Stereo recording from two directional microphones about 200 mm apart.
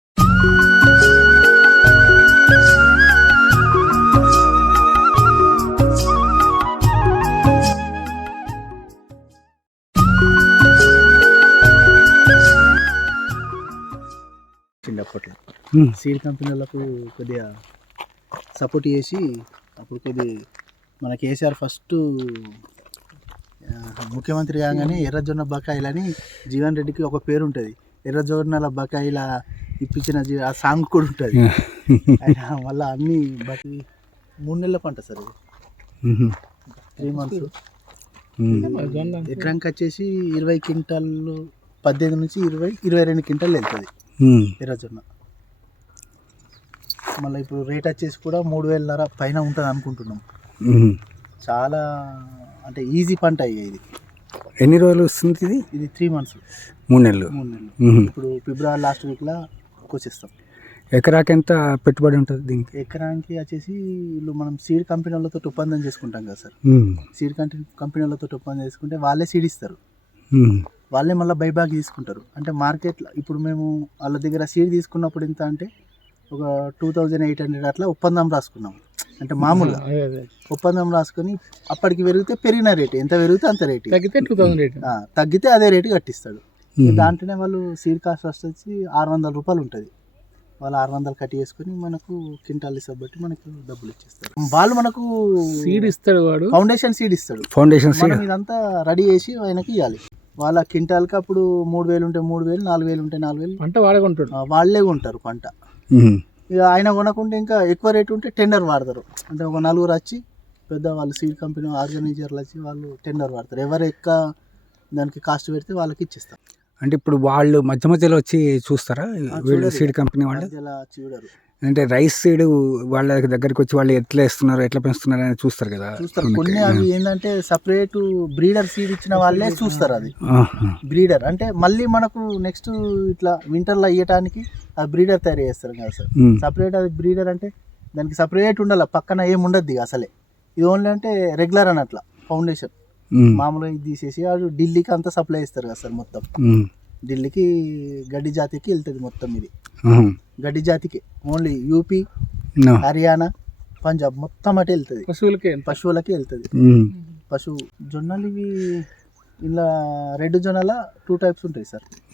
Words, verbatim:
అప్పట్లో సీడ్ కంపెనీలకు కొద్దిగా సపోర్ట్ చేసి అప్పుడు కొద్ది మన కేసీఆర్ ఫస్ట్ ముఖ్యమంత్రి కాగానే ఎర్రజొన్న బకాయిలని జీవన్ రెడ్డికి ఒక పేరు ఉంటుంది, ఎర్రజొన్నల బకాయిల ఇప్పించిన జీ ఆ సాంగ్ కూడా ఉంటుంది. ఆయన వల్ల అన్ని బట్టి మూడు నెలల పంట సార్ ఇది, త్రీ మంత్స్. ఎకరానికి వచ్చేసి ఇరవై క్వింటాళ్ళు, పద్దెనిమిది నుంచి ఇరవై ఇరవై రెండు క్వింటాలు వెళ్తుంది ఎర్రజొన్న. మళ్ళీ ఇప్పుడు రేట్ వచ్చేసి కూడా మూడు వేలన్నర పైన ఉంటుంది అనుకుంటున్నాం. చాలా అంటే ఈజీ పంట అయ్యే ఇది. ఎన్ని రోజులు వస్తుంది ఇది? ఇది త్రీ మంత్స్, మూడు నెలలు మూడు నెలలు ఇప్పుడు ఫిబ్రవరి లాస్ట్ వీక్లో కోసేస్తాం. ఎకరాకి ఎంత పెట్టుబడి ఉంటుంది దీనికి? ఎకరానికి వచ్చేసి వీళ్ళు మనం సీడ్ కంపెనీ వాళ్ళతో ఒప్పందం చేసుకుంటాం కదా సార్. సీడ్ కంపెనీ వాళ్ళతో ఒప్పందం చేసుకుంటే వాళ్ళే సీడ్ ఇస్తారు, వాళ్ళే మళ్ళీ బైబ్యాక్ తీసుకుంటారు. అంటే మార్కెట్లో ఇప్పుడు మేము వాళ్ళ దగ్గర సీడ్ తీసుకున్నప్పుడు ఎంత అంటే ఒక టూ థౌజండ్ ఎయిట్ హండ్రెడ్ అట్లా ఒప్పందం రాసుకున్నాం. అంటే మామూలుగా ఒప్పందం రాసుకొని అప్పటికి పెరిగితే పెరిగిన రేటు, ఎంత పెరిగితే అంత రేటు, తగ్గితే టూ థౌసండ్ రేట్ తగ్గితే అదే రేటు కట్టిస్తాడు. దాంట్లోనే వాళ్ళు సీడ్ కాస్ట్ వచ్చి ఆరు వందల రూపాయలు ఉంటుంది. వాళ్ళు ఆరు వందలు కట్టి చేసుకొని మనకు క్వింటాల్ ఇస్తా బట్టి మనకు డబ్బులు ఇచ్చేస్తారు. వాళ్ళు మనకు సీడ్ ఇస్తాడు, వాడు ఫౌండేషన్ సీడ్ ఇస్తాడు. ఫౌండేషన్ సీడ్ ఇదంతా రెడీ చేసి ఆయనకి ఇవ్వాలి. వాళ్ళ క్వింటాల్కి అప్పుడు మూడు వేలు ఉంటే మూడు వేలు, నాలుగు వేలు ఉంటే నాలుగు వేలు పంట వాడే కొంటాడు, వాళ్ళే కొంటారు పంట. ఇక ఆయన కొనకుంటే ఇంకా ఎక్కువ రేటు ఉంటే టెండర్ వాడతారు. అంటే ఒక నలుగురు వచ్చి పెద్ద వాళ్ళు సీడ్ కంపెనీ ఆర్గనైజర్లు వచ్చి వాళ్ళు టెండర్ వాడతారు. ఎవరు ఎక్కువ దానికి కాస్ట్ పెడితే వాళ్ళకి ఇచ్చేస్తారు. అంటే ఇప్పుడు వాళ్ళు మధ్య మధ్యలో వచ్చి చూస్తారా వీళ్ళు సీడ్ కంపెనీ వాళ్ళు? చూడరు. అంటే రైస్ సీడ్ వాళ్ళ దగ్గరికి వచ్చి వాళ్ళు ఎట్లా ఇస్తున్నారు, ఎట్లా పెంచుతున్నారు అని చూస్తారు కదా. చూస్తారు. కొన్ని అవి ఏంటంటే సపరేట్ బ్రీడర్ సీడ్ ఇచ్చిన వాళ్ళే చూస్తారు. అది బ్రీడర్ అంటే మళ్ళీ మనకు నెక్స్ట్ ఇట్లా వింటర్లో అయ్యటానికి ఆ బ్రీడర్ తయారు చేస్తారు కదా సార్. సపరేట్ అది బ్రీడర్ అంటే దానికి సపరేట్ ఉండాలి, పక్కన ఏమి ఉండద్ది అసలే. ఇది ఓన్లీ అంటే రెగ్యులర్ అని అట్లా ఫౌండేషన్ మామూలుగా ఇది తీసేసి అది ఢిల్లీకి అంతా సప్లై చేస్తారు కదా సార్. మొత్తం ఢిల్లీకి గడ్డి జాతికి వెళ్తుంది మొత్తం. ఇది గడ్డి జాతికి ఓన్లీ యూపీ, హర్యానా, పంజాబ్ మొత్తం అటే వెళ్తుంది. పశువులకి పశువులకి వెళ్తుంది. పశువు జొన్నలు ఇవి ఇలా రెడ్ జొన్నల టూ టైప్స్ ఉంటాయి సార్.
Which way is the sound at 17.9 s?
35° left (ahead or behind).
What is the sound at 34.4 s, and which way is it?
Speech, 20° left (ahead or behind).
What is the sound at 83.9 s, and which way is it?
Speech, 55° right (ahead or behind).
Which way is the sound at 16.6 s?
40° left (ahead or behind).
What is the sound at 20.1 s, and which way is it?
Speech, 40° left (ahead or behind).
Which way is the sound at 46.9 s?
10° left (ahead or behind).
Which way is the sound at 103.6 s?
60° right (ahead or behind).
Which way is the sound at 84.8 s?
15° left (ahead or behind).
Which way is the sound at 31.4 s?
30° left (ahead or behind).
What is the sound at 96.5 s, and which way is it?
Speech, 10° left (ahead or behind).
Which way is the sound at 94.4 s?
10° left (ahead or behind).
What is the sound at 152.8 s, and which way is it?
Speech, 15° left (ahead or behind).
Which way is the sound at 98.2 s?
15° left (ahead or behind).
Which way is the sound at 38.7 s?
40° right (ahead or behind).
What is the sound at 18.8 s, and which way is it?
Speech, 55° left (ahead or behind).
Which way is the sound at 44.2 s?
10° left (ahead or behind).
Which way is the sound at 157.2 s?
15° left (ahead or behind).